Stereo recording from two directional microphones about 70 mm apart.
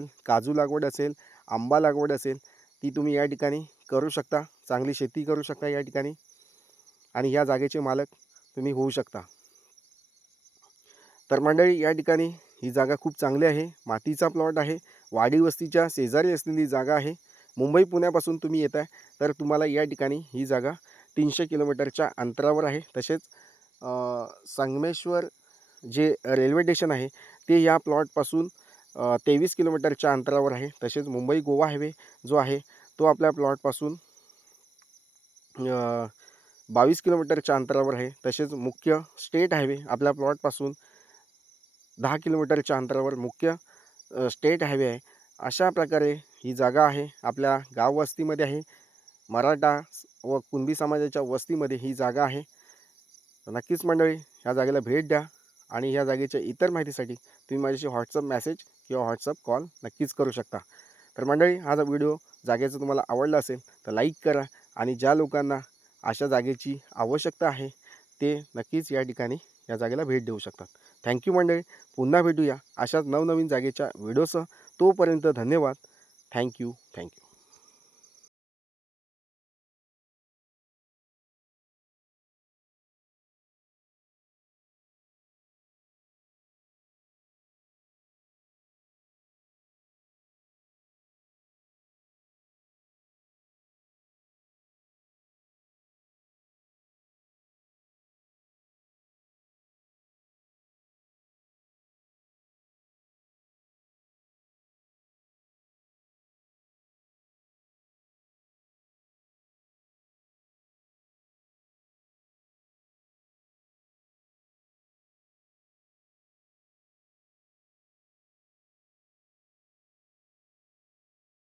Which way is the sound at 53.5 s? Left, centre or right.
Left.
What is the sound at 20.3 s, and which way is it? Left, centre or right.
Speech, left.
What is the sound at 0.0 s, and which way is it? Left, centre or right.
Speech, left.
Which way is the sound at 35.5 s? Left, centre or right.
Left.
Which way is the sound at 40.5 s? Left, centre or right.
Left.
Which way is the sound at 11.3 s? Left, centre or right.
Left.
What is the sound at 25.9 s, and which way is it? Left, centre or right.
Speech, left.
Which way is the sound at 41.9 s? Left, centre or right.
Left.